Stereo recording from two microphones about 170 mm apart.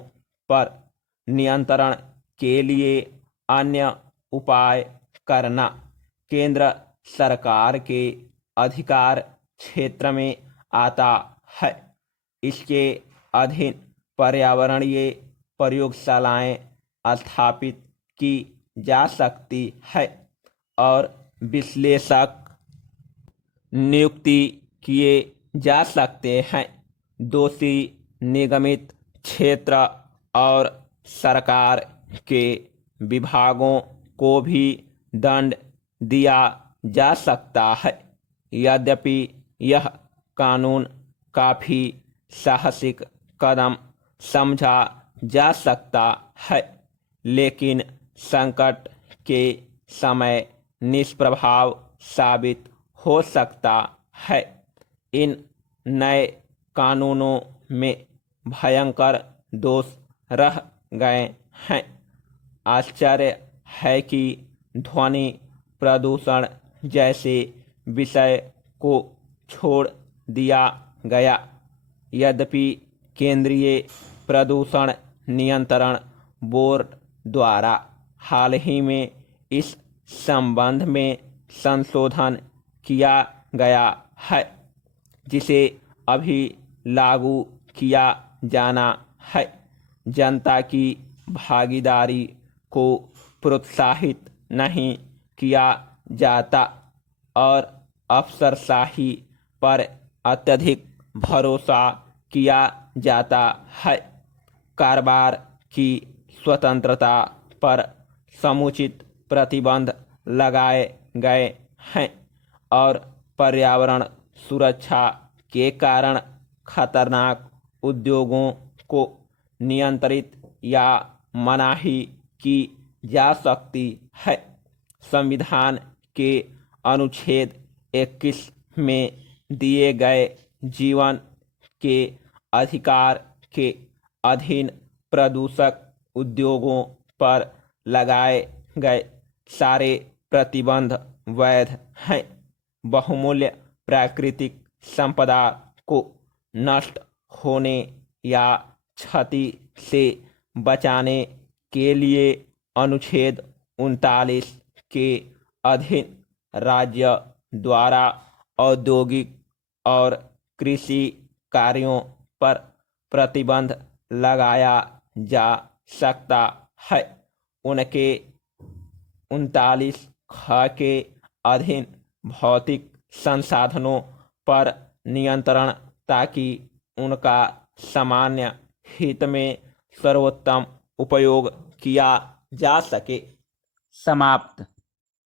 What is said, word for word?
पर नियंत्रण के लिए अन्य उपाय करना केंद्र सरकार के अधिकार क्षेत्र में आता है। इसके अधीन पर्यावरणीय प्रयोगशालाएं स्थापित की जा सकती है और विश्लेषक नियुक्ति किए जा सकते हैं। दोषी निगमित क्षेत्र और सरकार के विभागों को भी दंड दिया जा सकता है। यद्यपि यह कानून काफ़ी साहसिक कदम समझा जा सकता है, लेकिन संकट के समय निष्प्रभाव साबित हो सकता है। इन नए कानूनों में भयंकर दोष रह गए हैं। आश्चर्य है कि ध्वनि प्रदूषण जैसे विषय को छोड़ दिया गया। यद्यपि केंद्रीय प्रदूषण नियंत्रण बोर्ड द्वारा हाल ही में इस संबंध में संशोधन किया गया है, जिसे अभी लागू किया जाना है। जनता की भागीदारी को प्रोत्साहित नहीं किया जाता और अफसरशाही पर अत्यधिक भरोसा किया जाता है। कारोबार की स्वतंत्रता पर समुचित प्रतिबंध लगाए गए हैं और पर्यावरण सुरक्षा के कारण खतरनाक उद्योगों को नियंत्रित या मनाही की जा सकती है। संविधान के अनुच्छेद इक्कीस में दिए गए जीवन के अधिकार के अधीन प्रदूषक उद्योगों पर लगाए गए सारे प्रतिबंध वैध हैं। बहुमूल्य प्राकृतिक संपदा को नष्ट होने या क्षति से बचाने के लिए अनुच्छेद उनतालीस के अधीन राज्य द्वारा औद्योगिक और कृषि कार्यों पर प्रतिबंध लगाया जा सकता है। उनके उनतालीस ख के अधीन भौतिक संसाधनों पर नियंत्रण, ताकि उनका सामान्य हित में सर्वोत्तम उपयोग किया जा सके। समाप्त।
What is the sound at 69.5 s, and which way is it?
A man's voice, 45° left (ahead or behind).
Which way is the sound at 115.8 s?
50° left (ahead or behind).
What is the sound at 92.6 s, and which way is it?
Speech, 45° left (ahead or behind).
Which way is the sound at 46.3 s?
55° left (ahead or behind).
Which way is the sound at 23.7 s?
50° left (ahead or behind).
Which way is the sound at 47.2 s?
55° left (ahead or behind).